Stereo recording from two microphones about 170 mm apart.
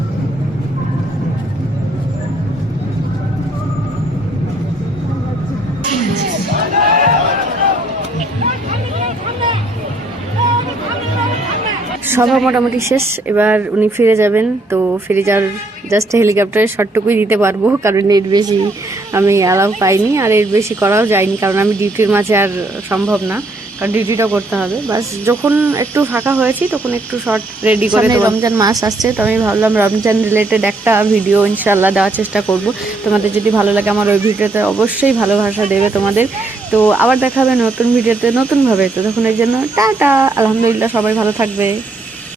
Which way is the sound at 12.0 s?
15° right (ahead or behind).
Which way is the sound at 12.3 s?
Centre (ahead or behind).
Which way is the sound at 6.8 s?
50° right (ahead or behind).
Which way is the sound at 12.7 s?
15° right (ahead or behind).